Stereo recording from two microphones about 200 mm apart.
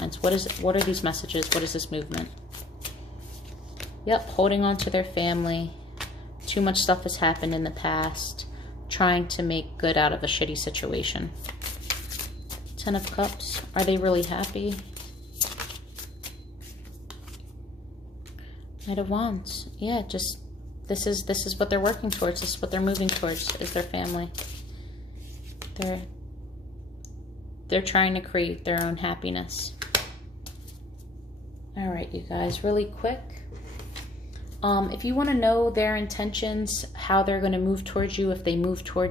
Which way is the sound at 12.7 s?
25° left (ahead or behind).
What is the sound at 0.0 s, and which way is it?
A woman's voice, 25° left (ahead or behind).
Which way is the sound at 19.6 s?
25° left (ahead or behind).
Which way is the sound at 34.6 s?
25° left (ahead or behind).